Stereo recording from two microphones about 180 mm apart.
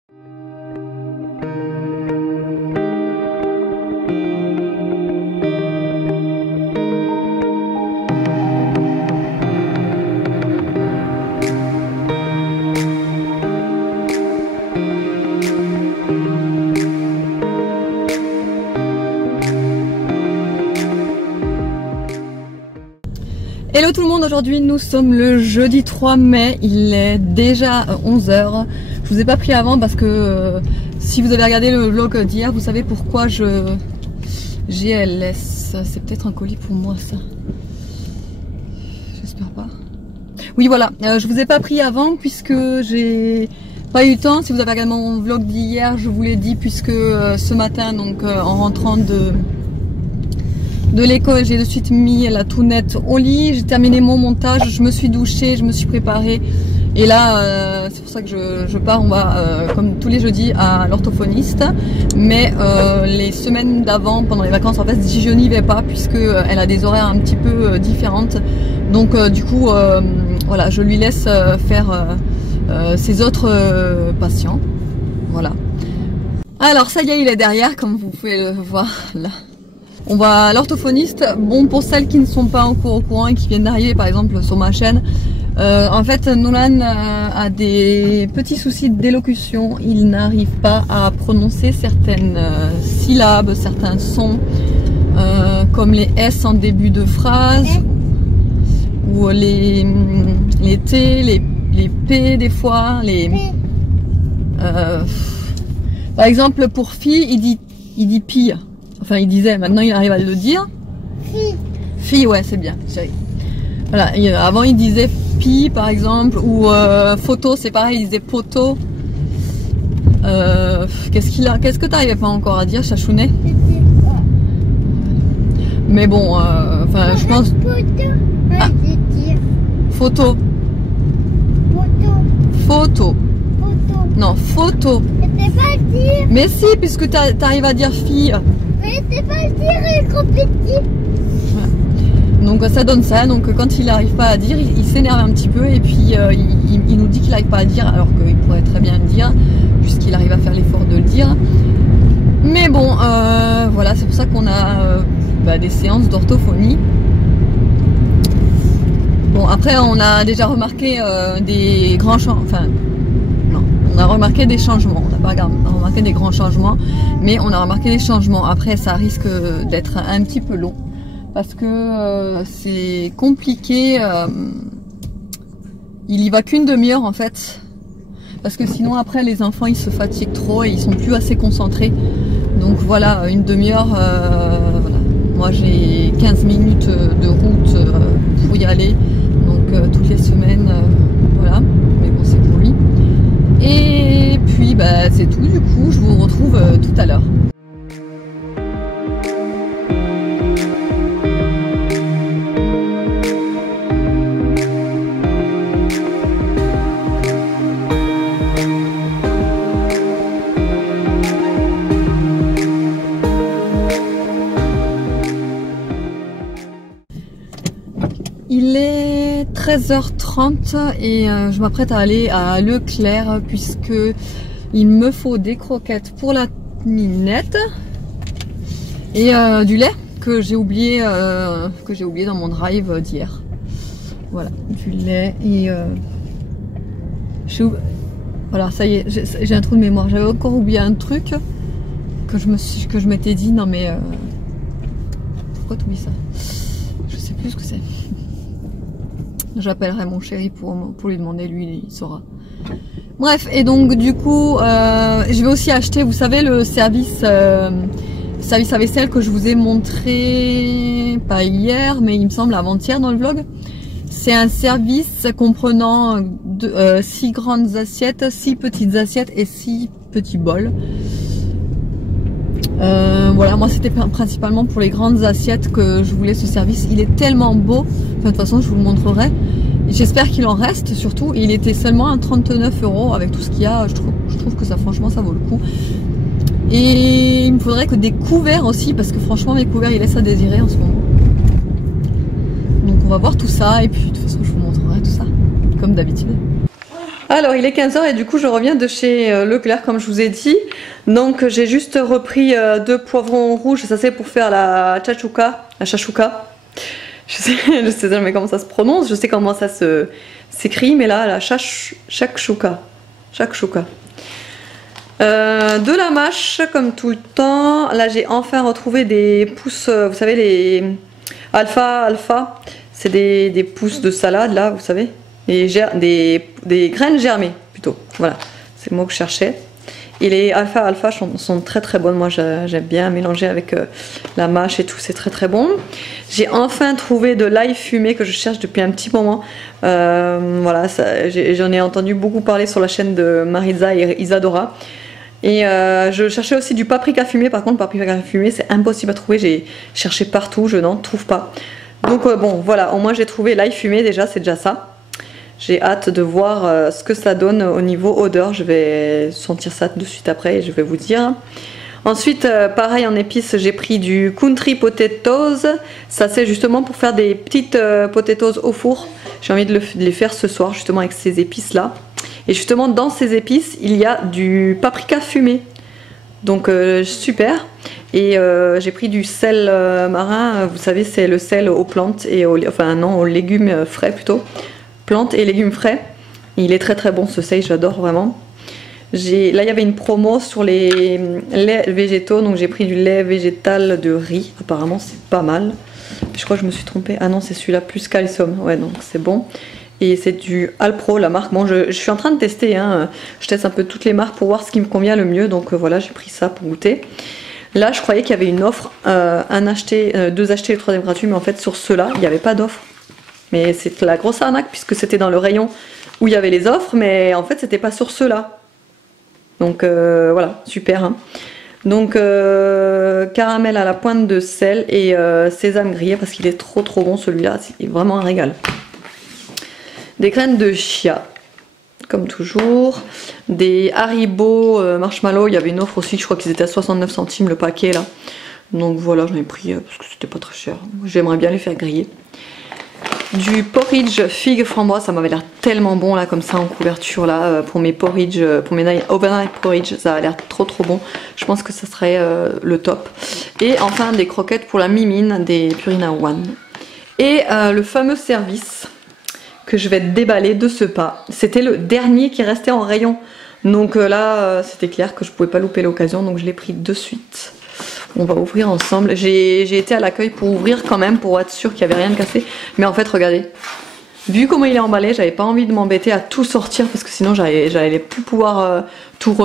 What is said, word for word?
Hello tout le monde, aujourd'hui nous sommes le jeudi trois mai, il est déjà onze heures. Je vous ai pas pris avant parce que euh, si vous avez regardé le vlog d'hier, vous savez pourquoi je G L S. C'est peut-être un colis pour moi ça. J'espère pas. Oui voilà, euh, je vous ai pas pris avant puisque j'ai pas eu le temps. Si vous avez regardé mon vlog d'hier, je vous l'ai dit puisque euh, ce matin, donc euh, en rentrant de... de l'école, j'ai de suite mis la tournette au lit, j'ai terminé mon montage, je me suis douchée, je me suis préparée et là euh, c'est pour ça que je, je pars, on va euh, comme tous les jeudis à l'orthophoniste, mais euh, les semaines d'avant, pendant les vacances en fait, je n'y vais pas puisque euh, elle a des horaires un petit peu euh, différentes, donc euh, du coup euh, voilà, je lui laisse euh, faire euh, euh, ses autres euh, patients, voilà. Alors ça y est, il est derrière comme vous pouvez le voir là. On va à l'orthophoniste. Bon, pour celles qui ne sont pas encore au courant et qui viennent d'arriver par exemple sur ma chaîne, euh, en fait Nolan euh, a des petits soucis d'élocution, il n'arrive pas à prononcer certaines euh, syllabes, certains sons euh, comme les S en début de phrase ou les, les T, les, les P des fois, les euh, par exemple pour fille il dit, il dit pille. Enfin, il disait, maintenant il arrive à le dire. Fille. Fille, ouais, c'est bien, chérie. Voilà, il, avant il disait pi, par exemple, ou euh, photo, c'est pareil, il disait poteau. Euh, Qu'est-ce qu'il a Qu'est-ce que tu n'arrivais pas encore à dire, Chachounet? Mais bon, euh, enfin, je pense. Ah. Photo. Photo. Non, photo. Mais si, puisque tu arrives à dire fille. Mais c'est pas le dire, trop petit. Ouais. Donc ça donne ça, donc quand il n'arrive pas à dire, il, il s'énerve un petit peu et puis euh, il, il nous dit qu'il n'arrive pas à dire alors qu'il pourrait très bien le dire, puisqu'il arrive à faire l'effort de le dire. Mais bon, euh, voilà, c'est pour ça qu'on a euh, bah, des séances d'orthophonie. Bon, après on a déjà remarqué euh, des grands changements, enfin non, on a remarqué des changements, on n'a pas remarqué des grands changements, mais on a remarqué des changements. Après ça risque d'être un petit peu long, parce que euh, c'est compliqué, euh, il y va qu'une demi-heure en fait, parce que sinon après les enfants ils se fatiguent trop et ils sont plus assez concentrés, donc voilà, une demi-heure, euh, voilà. Moi j'ai quinze minutes de route euh, pour y aller, donc euh, toutes les semaines, euh, voilà, mais bon c'est pour lui. Et puis bah, c'est tout, du coup je vous retrouve euh, tout à l'heure. Il est treize heures trente et euh, je m'apprête à aller à Leclerc puisque il me faut des croquettes pour la minette et euh, du lait que j'ai oublié euh, que j'ai oublié dans mon drive d'hier. Voilà, du lait et euh, voilà, ça y est, j'ai un trou de mémoire. J'avais encore oublié un truc que je me suis, que je m'étais dit non mais euh, pourquoi tu oublies ça? Je sais plus ce que c'est. J'appellerai mon chéri pour, pour lui demander, lui il saura. Bref, et donc du coup, euh, je vais aussi acheter, vous savez, le service, euh, service à vaisselle que je vous ai montré, pas hier, mais il me semble avant-hier dans le vlog. C'est un service comprenant de, euh, six grandes assiettes, six petites assiettes et six petits bols. Euh, voilà, moi c'était principalement pour les grandes assiettes que je voulais ce service. Il est tellement beau, enfin, de toute façon je vous le montrerai. J'espère qu'il en reste, surtout. Il était seulement à trente-neuf euros avec tout ce qu'il y a. Je trouve, je trouve que ça, franchement, ça vaut le coup. Et il me faudrait que des couverts aussi, parce que franchement, mes couverts, ils laissent à désirer en ce moment. Donc on va voir tout ça, et puis de toute façon, je vous montrerai tout ça, comme d'habitude. Alors, il est quinze heures et du coup, je reviens de chez Leclerc, comme je vous ai dit. Donc, j'ai juste repris deux poivrons rouges. Ça, c'est pour faire la chachouka, la chachouka. Je sais, je sais jamais comment ça se prononce, je sais comment ça se s'écrit, mais là, la shakshuka. Shakshuka. Euh, de la mâche, comme tout le temps. Là, j'ai enfin retrouvé des pousses, vous savez, les alpha, alpha. C'est des, des pousses de salade, là, vous savez. Des, des, des graines germées, plutôt. Voilà, c'est le mot que je cherchais. Et les alpha, alpha sont, sont très très bonnes. Moi, j'aime bien mélanger avec euh, la mâche et tout, c'est très très bon. J'ai enfin trouvé de l'ail fumé que je cherche depuis un petit moment. Euh, voilà, j'en ai, ai entendu beaucoup parler sur la chaîne de Maritza et Isadora. Et euh, je cherchais aussi du paprika fumé. Par contre, paprika fumé, c'est impossible à trouver. J'ai cherché partout, je n'en trouve pas. Donc euh, bon, voilà, au moins j'ai trouvé l'ail fumé déjà, c'est déjà ça. J'ai hâte de voir euh, ce que ça donne au niveau odeur. Je vais sentir ça de suite après et je vais vous dire. Ensuite, euh, pareil en épices, j'ai pris du country potatoes. Ça, c'est justement pour faire des petites euh, potatoes au four. J'ai envie de, le, de les faire ce soir, justement avec ces épices-là. Et justement, dans ces épices, il y a du paprika fumé. Donc, euh, super. Et euh, j'ai pris du sel euh, marin. Vous savez, c'est le sel aux plantes et aux, enfin non, aux légumes frais plutôt. Plantes et légumes frais. Il est très très bon ce sel, j'adore vraiment. Là il y avait une promo sur les laits végétaux, donc j'ai pris du lait végétal de riz, apparemment c'est pas mal. Je crois que je me suis trompée, ah non c'est celui-là plus calcium, ouais donc c'est bon. Et c'est du Alpro, la marque, bon je, je suis en train de tester, hein. Je teste un peu toutes les marques pour voir ce qui me convient le mieux, donc euh, voilà j'ai pris ça pour goûter. Là je croyais qu'il y avait une offre, euh, un acheté, euh, deux achetés, le troisième gratuit, mais en fait sur ceux-là il n'y avait pas d'offre. Mais c'est la grosse arnaque puisque c'était dans le rayon où il y avait les offres, mais en fait c'était pas sur ceux-là. Donc euh, voilà, super. Hein. Donc euh, caramel à la pointe de sel et euh, sésame grillé parce qu'il est trop trop bon celui-là, c'est vraiment un régal. Des graines de chia, comme toujours. Des Haribo euh, marshmallow, il y avait une offre aussi, je crois qu'ils étaient à soixante-neuf centimes le paquet là. Donc voilà, j'en ai pris euh, parce que c'était pas très cher. J'aimerais bien les faire griller. Du porridge figue framboise, ça m'avait l'air tellement bon là comme ça en couverture là pour mes porridge, pour mes overnight porridge, ça a l'air trop trop bon. Je pense que ça serait euh, le top. Et enfin des croquettes pour la mimine, des Purina One. Et euh, le fameux service que je vais déballer de ce pas, c'était le dernier qui restait en rayon. Donc euh, là euh, c'était clair que je pouvais pas louper l'occasion, donc je l'ai pris de suite. On va ouvrir ensemble. J'ai été à l'accueil pour ouvrir quand même, pour être sûr qu'il n'y avait rien de cassé. Mais en fait, regardez. Vu comment il est emballé, j'avais pas envie de m'embêter à tout sortir parce que sinon j'allais plus pouvoir euh, tout remettre.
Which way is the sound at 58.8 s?
30° left (ahead or behind).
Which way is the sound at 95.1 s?
30° left (ahead or behind).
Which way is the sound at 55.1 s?
25° left (ahead or behind).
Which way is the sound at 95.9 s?
30° left (ahead or behind).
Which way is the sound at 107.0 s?
25° left (ahead or behind).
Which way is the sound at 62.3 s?
30° left (ahead or behind).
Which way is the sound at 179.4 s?
25° left (ahead or behind).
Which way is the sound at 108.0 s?
10° left (ahead or behind).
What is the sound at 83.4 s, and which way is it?
A woman's voice, 30° left (ahead or behind).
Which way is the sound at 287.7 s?
25° left (ahead or behind).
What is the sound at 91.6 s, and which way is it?
A woman's voice, 35° left (ahead or behind).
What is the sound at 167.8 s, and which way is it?
Speech, 25° left (ahead or behind).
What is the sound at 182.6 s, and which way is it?
Speech, 30° left (ahead or behind).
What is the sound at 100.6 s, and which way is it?
Speech, 30° left (ahead or behind).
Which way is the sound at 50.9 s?
30° left (ahead or behind).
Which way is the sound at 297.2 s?
Centre (ahead or behind).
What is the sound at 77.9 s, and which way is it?
Speech, 25° left (ahead or behind).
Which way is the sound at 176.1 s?
25° left (ahead or behind).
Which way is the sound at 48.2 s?
30° left (ahead or behind).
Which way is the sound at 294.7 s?
Centre (ahead or behind).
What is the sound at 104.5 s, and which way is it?
Speech, 30° left (ahead or behind).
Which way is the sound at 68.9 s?
25° left (ahead or behind).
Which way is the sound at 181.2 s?
5° left (ahead or behind).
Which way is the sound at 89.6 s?
15° left (ahead or behind).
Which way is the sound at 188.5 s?
30° left (ahead or behind).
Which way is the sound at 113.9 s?
35° left (ahead or behind).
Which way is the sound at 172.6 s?
25° left (ahead or behind).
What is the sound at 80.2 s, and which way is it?
Speech, 30° left (ahead or behind).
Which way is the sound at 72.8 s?
30° left (ahead or behind).